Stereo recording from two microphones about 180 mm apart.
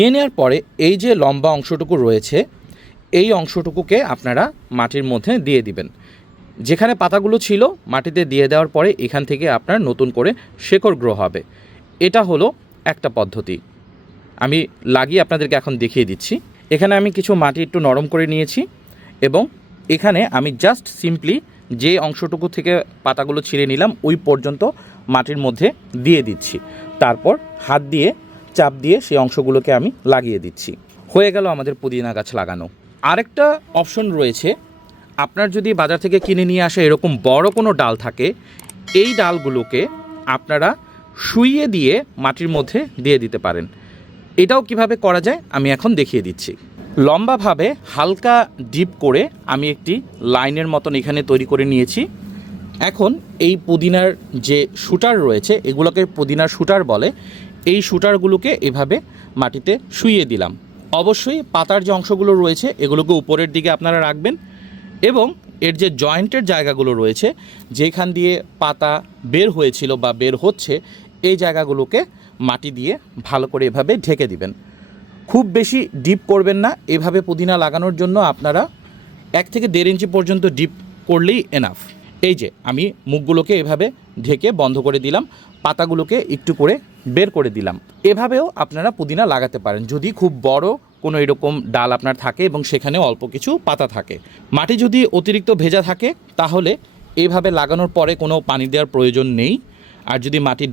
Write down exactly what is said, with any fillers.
নিয়ে নেওয়ার পরে এই যে লম্বা অংশটুকু রয়েছে এই অংশটুকুকে আপনারা মাটির মধ্যে দিয়ে দিবেন। যেখানে পাতাগুলো ছিল মাটিতে দিয়ে দেওয়ার পরে এখান থেকে আপনার নতুন করে শেকড় গ্রো হবে। এটা হলো একটা পদ্ধতি, আমি লাগিয়ে আপনাদেরকে এখন দেখিয়ে দিচ্ছি। এখানে আমি কিছু মাটি একটু নরম করে নিয়েছি এবং এখানে আমি জাস্ট সিম্পলি যে অংশটুকু থেকে পাতাগুলো ছিঁড়ে নিলাম ওই পর্যন্ত মাটির মধ্যে দিয়ে দিচ্ছি। তারপর হাত দিয়ে চাপ দিয়ে সেই অংশগুলোকে আমি লাগিয়ে দিচ্ছি। হয়ে গেল আমাদের পুদিনা গাছ লাগানো। আরেকটা অপশন রয়েছে, আপনার যদি বাজার থেকে কিনে নিয়ে আসা এরকম বড় কোনো ডাল থাকে, এই ডালগুলোকে আপনারা শুইয়ে দিয়ে মাটির মধ্যে দিয়ে দিতে পারেন। এটাও কিভাবে করা যায় আমি এখন দেখিয়ে দিচ্ছি। লম্বাভাবে হালকা ডিপ করে আমি একটি লাইনের মতন এখানে তৈরি করে নিয়েছি। এখন এই পুদিনার যে শুটার রয়েছে এগুলোকে পুদিনার শুটার বলে, এই শুটারগুলোকে এভাবে মাটিতে শুইয়ে দিলাম। অবশ্যই পাতার যে অংশগুলো রয়েছে এগুলোকে উপরের দিকে আপনারা রাখবেন এবং এর যে জয়েন্টের জায়গাগুলো রয়েছে যেখান দিয়ে পাতা বের হয়েছিল বা বের হচ্ছে এই জায়গাগুলোকে মাটি দিয়ে ভালো করে এভাবে ঢেকে দিবেন। খুব বেশি ডিপ করবেন না, এভাবে পুদিনা লাগানোর জন্য আপনারা এক থেকে দেড় ইঞ্চি পর্যন্ত ডিপ করলেই এনাফ। এই যে আমি মুখগুলোকে এভাবে ঢেকে বন্ধ করে দিলাম, পাতাগুলোকে একটু করে বের করে দিলাম। এভাবেও আপনারা পুদিনা লাগাতে পারেন যদি খুব বড় কোনো এরকম ডাল আপনার থাকে এবং সেখানে অল্প কিছু পাতা থাকে। মাটি যদি অতিরিক্ত ভেজা থাকে তাহলে এইভাবে লাগানোর পরে কোনো পানি দেওয়ার প্রয়োজন নেই। আর যদি মাটি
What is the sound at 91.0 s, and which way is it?
Speech, 10° right (ahead or behind).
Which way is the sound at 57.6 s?
45° right (ahead or behind).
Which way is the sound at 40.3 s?
5° left (ahead or behind).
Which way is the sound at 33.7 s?
40° right (ahead or behind).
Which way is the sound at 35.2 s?
10° right (ahead or behind).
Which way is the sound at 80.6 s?
45° right (ahead or behind).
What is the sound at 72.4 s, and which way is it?
Speech, 30° right (ahead or behind).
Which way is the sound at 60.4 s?
35° right (ahead or behind).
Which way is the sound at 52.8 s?
25° right (ahead or behind).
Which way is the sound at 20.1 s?
10° left (ahead or behind).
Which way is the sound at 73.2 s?
5° right (ahead or behind).